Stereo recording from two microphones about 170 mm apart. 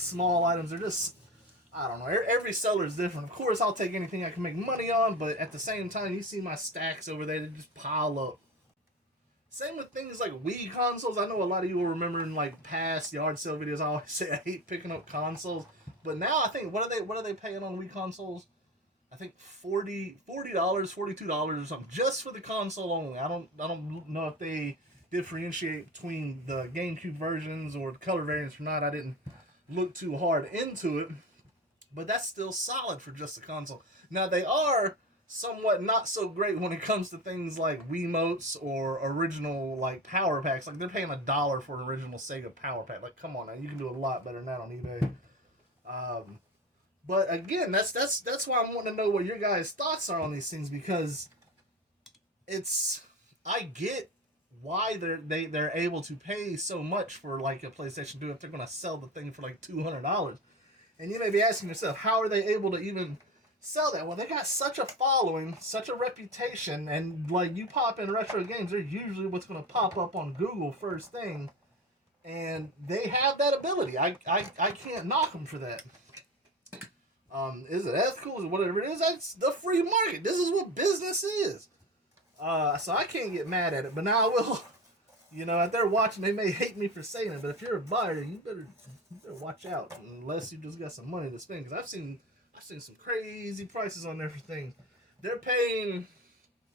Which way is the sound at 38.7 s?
45° right (ahead or behind).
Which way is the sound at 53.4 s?
45° right (ahead or behind).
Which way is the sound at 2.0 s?
50° right (ahead or behind).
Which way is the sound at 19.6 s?
45° right (ahead or behind).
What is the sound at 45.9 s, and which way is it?
Speech, 50° right (ahead or behind).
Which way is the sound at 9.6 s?
50° right (ahead or behind).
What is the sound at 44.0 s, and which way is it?
Speech, 50° right (ahead or behind).